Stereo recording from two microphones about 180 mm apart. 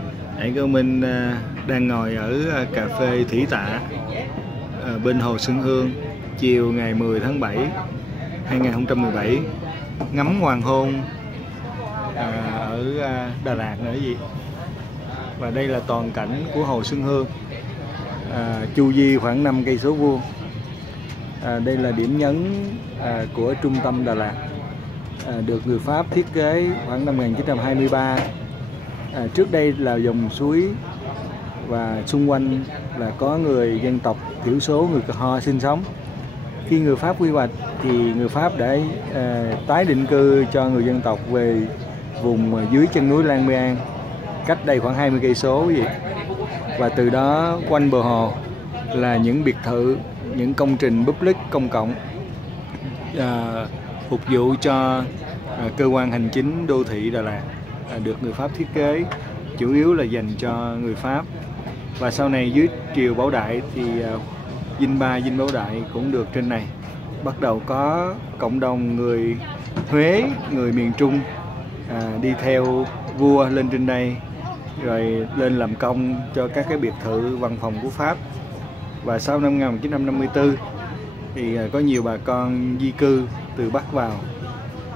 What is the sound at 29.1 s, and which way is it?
Speech, 15° left (ahead or behind).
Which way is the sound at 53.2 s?
Centre (ahead or behind).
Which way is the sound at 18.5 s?
10° left (ahead or behind).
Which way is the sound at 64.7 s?
5° right (ahead or behind).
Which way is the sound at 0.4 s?
5° left (ahead or behind).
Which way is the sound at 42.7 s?
10° left (ahead or behind).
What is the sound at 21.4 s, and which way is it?
Speech, 15° left (ahead or behind).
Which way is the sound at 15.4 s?
Centre (ahead or behind).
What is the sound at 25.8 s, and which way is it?
Speech, 20° left (ahead or behind).